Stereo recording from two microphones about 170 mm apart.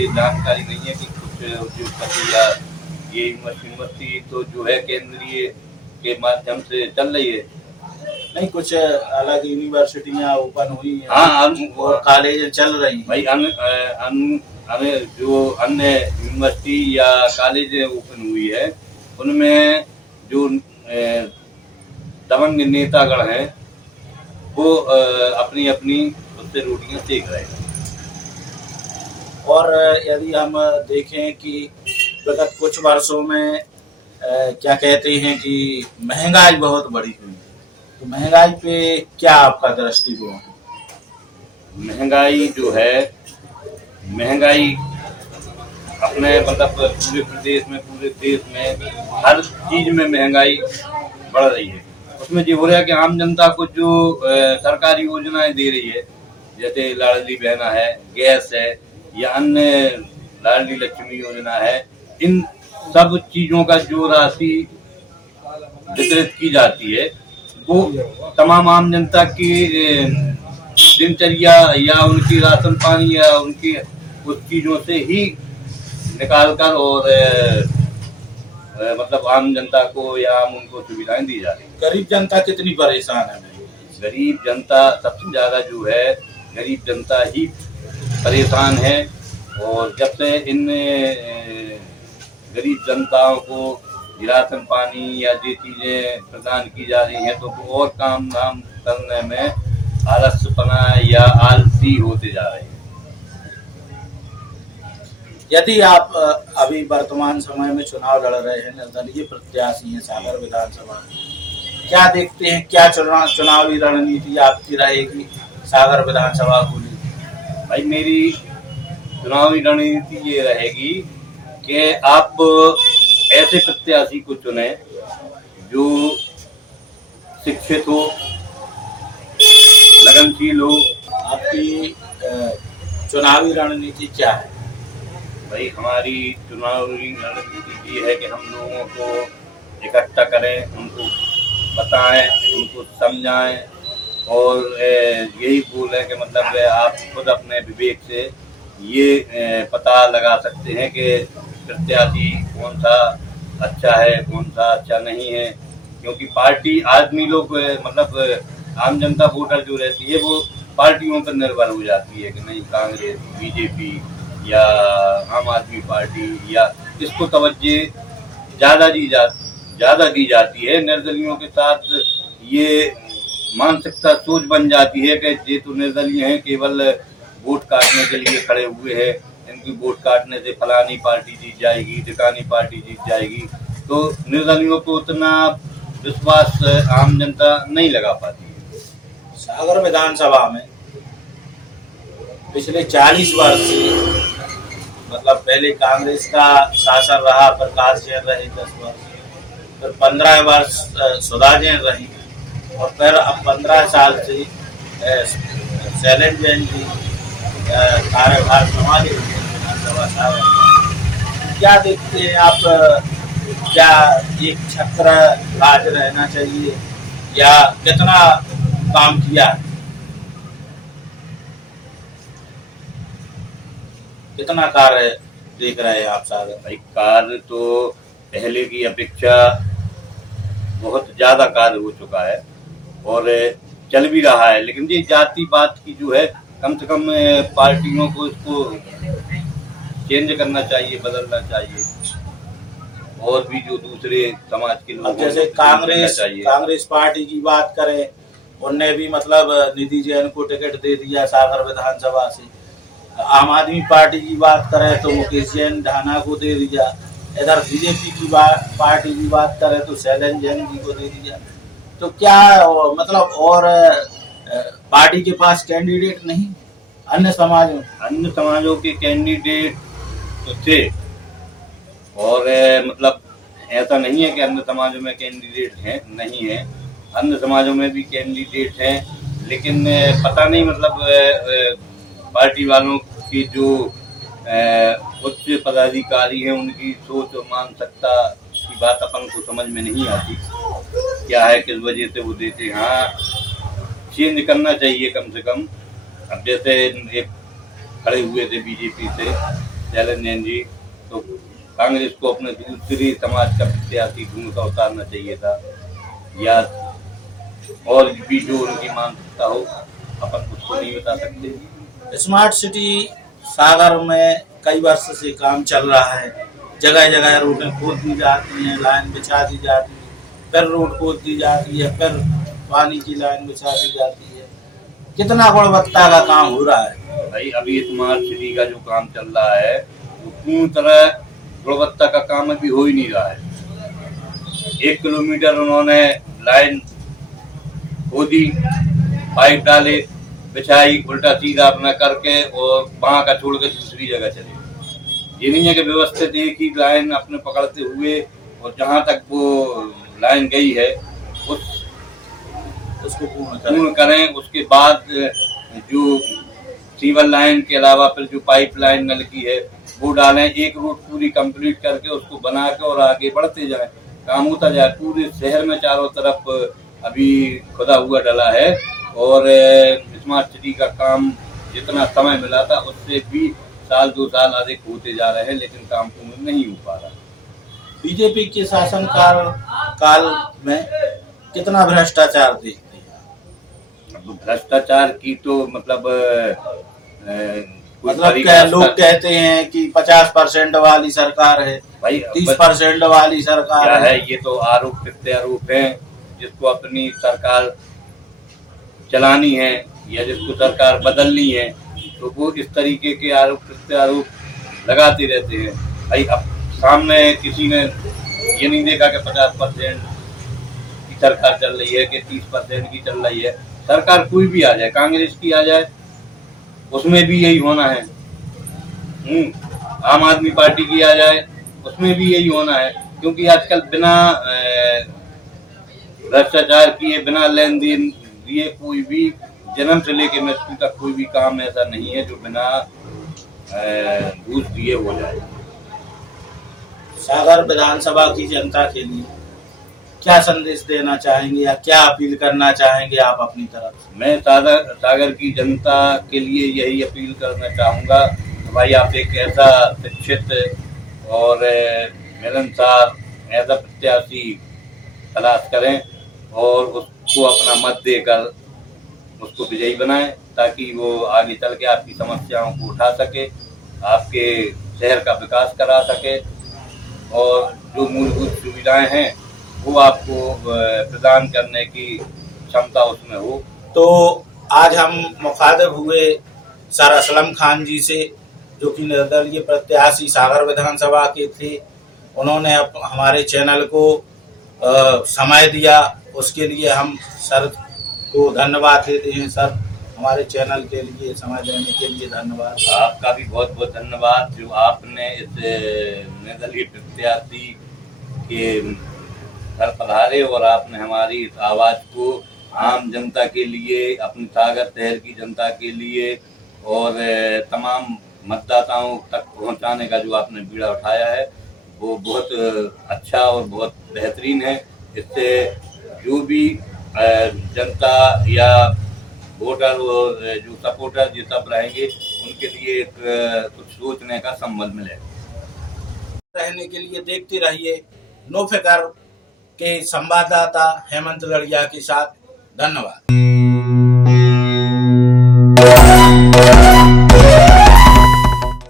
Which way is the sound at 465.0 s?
5° left (ahead or behind).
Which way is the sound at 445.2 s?
10° left (ahead or behind).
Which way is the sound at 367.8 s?
10° left (ahead or behind).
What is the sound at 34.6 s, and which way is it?
Speech, 30° left (ahead or behind).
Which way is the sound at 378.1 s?
30° left (ahead or behind).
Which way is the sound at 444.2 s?
5° left (ahead or behind).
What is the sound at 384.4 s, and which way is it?
Speech, 10° left (ahead or behind).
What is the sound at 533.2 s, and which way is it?
Speech, centre (ahead or behind).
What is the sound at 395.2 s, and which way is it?
Speech, 5° left (ahead or behind).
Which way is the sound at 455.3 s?
10° left (ahead or behind).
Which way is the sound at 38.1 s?
30° left (ahead or behind).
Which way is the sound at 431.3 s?
10° left (ahead or behind).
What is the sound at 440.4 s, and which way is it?
A man's voice, 25° left (ahead or behind).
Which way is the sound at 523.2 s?
Centre (ahead or behind).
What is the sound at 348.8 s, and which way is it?
A man's voice, 10° left (ahead or behind).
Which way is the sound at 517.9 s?
5° right (ahead or behind).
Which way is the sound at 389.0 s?
25° left (ahead or behind).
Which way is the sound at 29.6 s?
30° left (ahead or behind).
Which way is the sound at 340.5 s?
10° left (ahead or behind).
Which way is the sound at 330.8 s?
5° left (ahead or behind).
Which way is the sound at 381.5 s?
30° left (ahead or behind).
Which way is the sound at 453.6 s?
10° left (ahead or behind).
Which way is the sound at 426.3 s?
10° left (ahead or behind).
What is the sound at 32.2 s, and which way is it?
Speech, 25° left (ahead or behind).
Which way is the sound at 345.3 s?
10° left (ahead or behind).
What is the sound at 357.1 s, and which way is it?
A man's voice, 10° left (ahead or behind).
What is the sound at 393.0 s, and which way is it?
Speech, 25° left (ahead or behind).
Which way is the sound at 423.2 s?
10° left (ahead or behind).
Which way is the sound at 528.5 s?
20° left (ahead or behind).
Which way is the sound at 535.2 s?
5° left (ahead or behind).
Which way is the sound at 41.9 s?
5° left (ahead or behind).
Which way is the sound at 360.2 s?
10° left (ahead or behind).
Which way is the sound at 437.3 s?
30° left (ahead or behind).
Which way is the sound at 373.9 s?
10° left (ahead or behind).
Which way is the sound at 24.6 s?
10° left (ahead or behind).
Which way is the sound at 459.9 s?
10° left (ahead or behind).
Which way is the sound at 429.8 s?
10° left (ahead or behind).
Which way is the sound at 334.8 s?
10° left (ahead or behind).